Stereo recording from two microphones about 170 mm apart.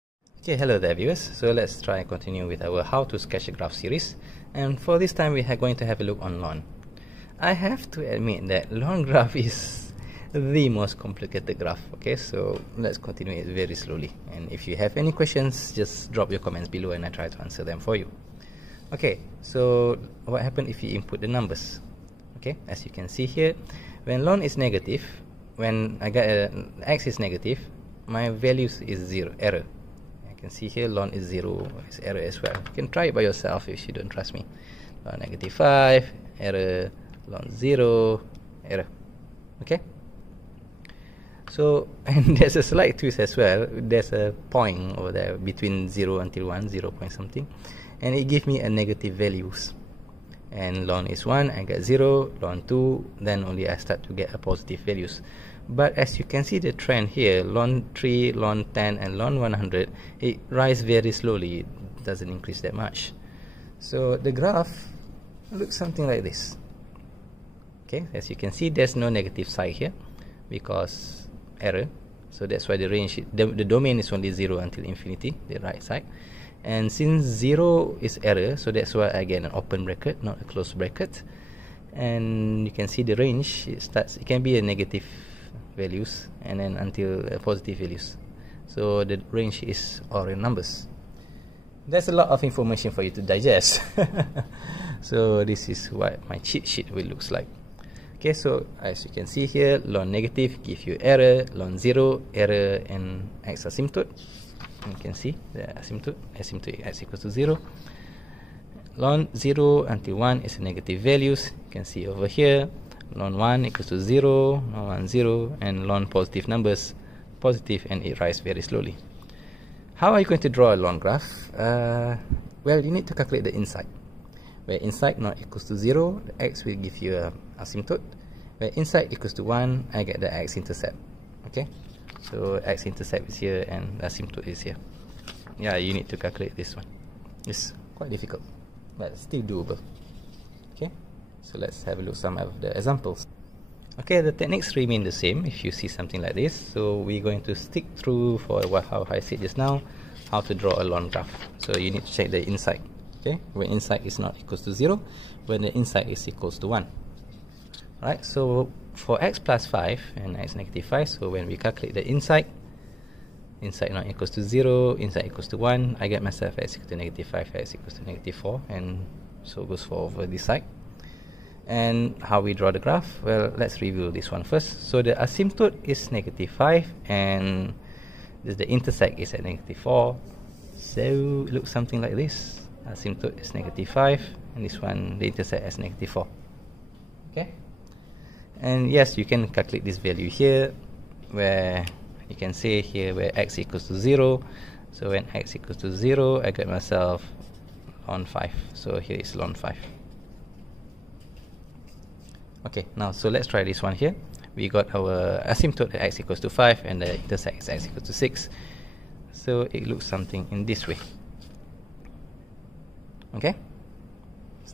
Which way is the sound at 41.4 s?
10° right (ahead or behind).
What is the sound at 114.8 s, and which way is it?
Speech, 10° left (ahead or behind).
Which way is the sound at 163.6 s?
Centre (ahead or behind).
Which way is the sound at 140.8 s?
30° right (ahead or behind).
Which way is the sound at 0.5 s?
15° right (ahead or behind).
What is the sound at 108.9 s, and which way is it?
Speech, 5° right (ahead or behind).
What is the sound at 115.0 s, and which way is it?
Speech, centre (ahead or behind).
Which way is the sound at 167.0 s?
Centre (ahead or behind).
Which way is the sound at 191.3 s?
15° right (ahead or behind).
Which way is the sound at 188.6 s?
15° right (ahead or behind).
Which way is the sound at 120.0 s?
5° right (ahead or behind).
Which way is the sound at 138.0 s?
25° right (ahead or behind).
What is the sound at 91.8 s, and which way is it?
Speech, 20° right (ahead or behind).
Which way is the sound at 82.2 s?
Centre (ahead or behind).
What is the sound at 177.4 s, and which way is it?
Speech, centre (ahead or behind).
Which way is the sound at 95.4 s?
20° right (ahead or behind).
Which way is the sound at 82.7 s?
10° right (ahead or behind).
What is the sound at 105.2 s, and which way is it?
Speech, 10° right (ahead or behind).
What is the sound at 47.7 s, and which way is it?
A man's voice, 15° right (ahead or behind).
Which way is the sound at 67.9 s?
15° right (ahead or behind).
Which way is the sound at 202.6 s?
20° right (ahead or behind).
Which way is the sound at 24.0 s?
10° right (ahead or behind).